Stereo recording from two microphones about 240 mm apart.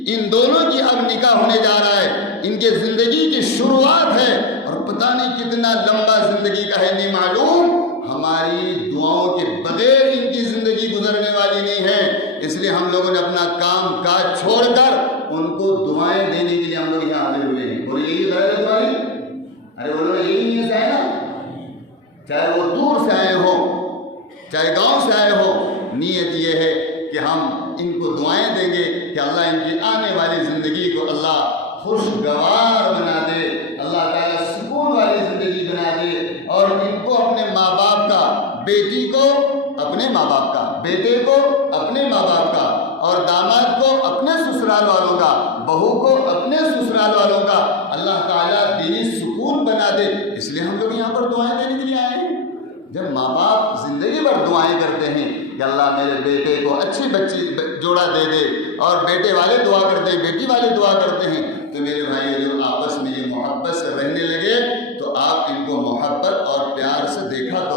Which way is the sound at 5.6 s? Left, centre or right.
Left.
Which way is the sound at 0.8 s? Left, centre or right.
Left.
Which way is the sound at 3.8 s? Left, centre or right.
Left.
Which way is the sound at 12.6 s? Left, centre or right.
Left.